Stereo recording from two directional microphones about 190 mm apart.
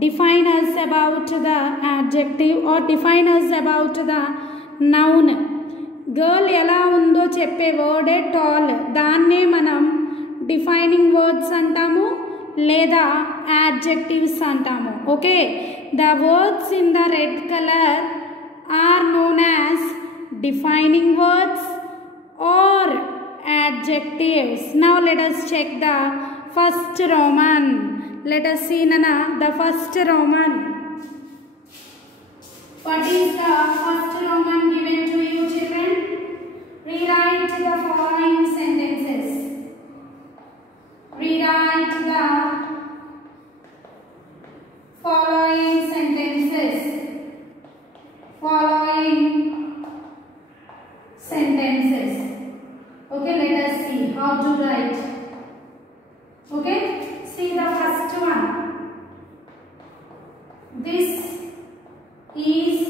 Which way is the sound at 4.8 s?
30° left (ahead or behind).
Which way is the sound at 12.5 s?
30° left (ahead or behind).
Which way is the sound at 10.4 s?
30° left (ahead or behind).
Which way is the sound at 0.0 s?
30° left (ahead or behind).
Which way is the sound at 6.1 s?
30° left (ahead or behind).